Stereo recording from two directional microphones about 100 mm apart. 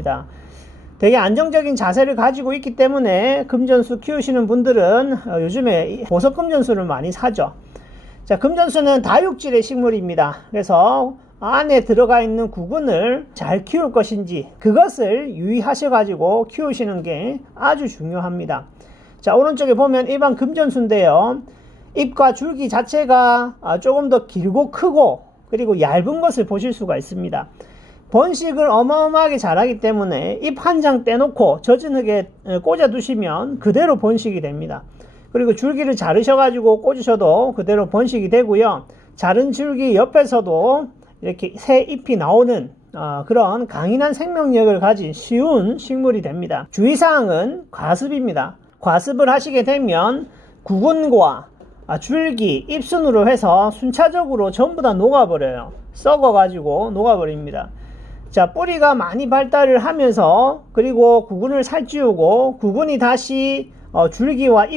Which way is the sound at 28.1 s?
40° right (ahead or behind).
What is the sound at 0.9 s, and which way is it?
A woman's voice, 35° right (ahead or behind).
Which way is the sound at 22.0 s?
40° right (ahead or behind).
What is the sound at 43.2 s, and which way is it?
Speech, 30° right (ahead or behind).